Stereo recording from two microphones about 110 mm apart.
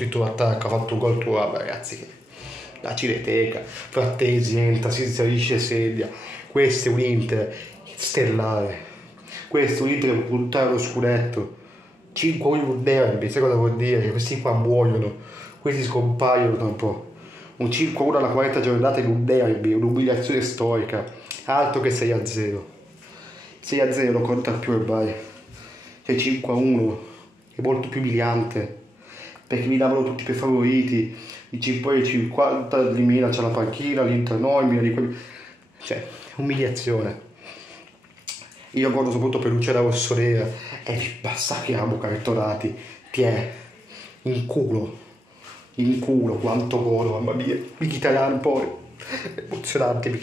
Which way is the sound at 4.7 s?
35° right (ahead or behind).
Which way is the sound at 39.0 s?
10° right (ahead or behind).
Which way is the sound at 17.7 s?
20° right (ahead or behind).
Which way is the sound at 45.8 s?
40° right (ahead or behind).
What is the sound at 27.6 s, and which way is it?
A man's voice, 35° right (ahead or behind).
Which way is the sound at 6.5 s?
15° right (ahead or behind).